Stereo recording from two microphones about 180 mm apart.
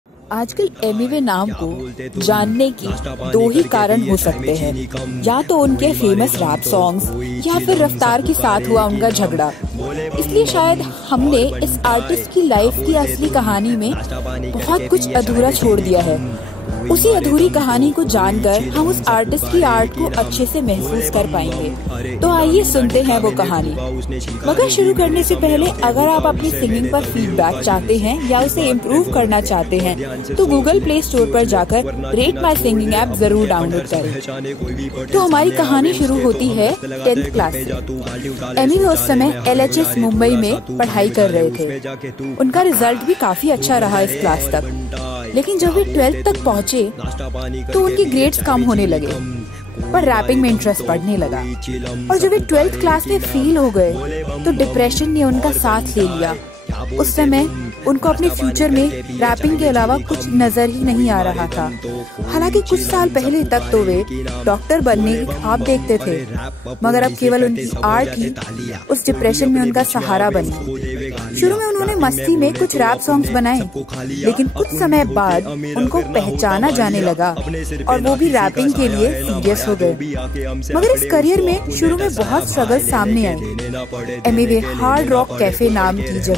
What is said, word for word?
आजकल एमिवे नाम को जानने की दो ही कारण हो सकते हैं, या तो उनके फेमस रैप सॉन्ग्स या फिर रफ्तार के साथ हुआ उनका झगड़ा। इसलिए शायद हमने इस आर्टिस्ट की लाइफ की असली कहानी में बहुत कुछ अधूरा छोड़ दिया है। उसी अधूरी कहानी को जानकर हम उस आर्टिस्ट की आर्ट को अच्छे से महसूस कर पाएंगे। तो आइए सुनते हैं वो कहानी। मगर शुरू करने से पहले अगर आप अपनी सिंगिंग पर फीडबैक चाहते हैं या उसे इम्प्रूव करना चाहते हैं तो गूगल प्ले स्टोर पर जाकर रेट माई सिंगिंग ऐप जरूर डाउनलोड करें। तो हमारी कहानी शुरू होती है टेंथ क्लास से। एमिवे उस समय एल एच एस मुंबई में पढ़ाई कर रहे थे। उनका रिजल्ट भी काफी अच्छा रहा इस क्लास तक, लेकिन जब वे ट्वेल्थ तक पहुँचे तो उनके ग्रेड्स कम होने लगे, पर रैपिंग में इंटरेस्ट बढ़ने लगा। और जब वे ट्वेल्थ क्लास में फेल हो गए तो डिप्रेशन ने उनका साथ ले लिया। उस समय उनको अपने फ्यूचर में रैपिंग के अलावा कुछ नजर ही नहीं आ रहा था। हालांकि कुछ साल पहले तक तो वे डॉक्टर बनने के ख्वाब देखते थे, मगर अब केवल उनकी आर्ट ही उस डिप्रेशन में उनका सहारा बनी। शुरू में उन्होंने मस्ती में कुछ रैप सॉन्ग्स बनाए, लेकिन कुछ समय बाद उनको पहचाना जाने लगा और वो भी रैपिंग के लिए सीरियस हो गए। मगर इस करियर में शुरू में बहुत स्ट्रगल सामने आए। एमिवे हार्ड रॉक कैफे नाम की जगह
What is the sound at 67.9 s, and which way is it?
Music, centre (ahead or behind).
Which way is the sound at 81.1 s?
15° left (ahead or behind).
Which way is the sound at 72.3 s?
15° left (ahead or behind).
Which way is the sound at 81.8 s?
Centre (ahead or behind).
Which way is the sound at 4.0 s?
Centre (ahead or behind).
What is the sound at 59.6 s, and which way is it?
Speech, 20° left (ahead or behind).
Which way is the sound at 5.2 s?
35° left (ahead or behind).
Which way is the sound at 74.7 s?
15° left (ahead or behind).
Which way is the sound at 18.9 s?
25° left (ahead or behind).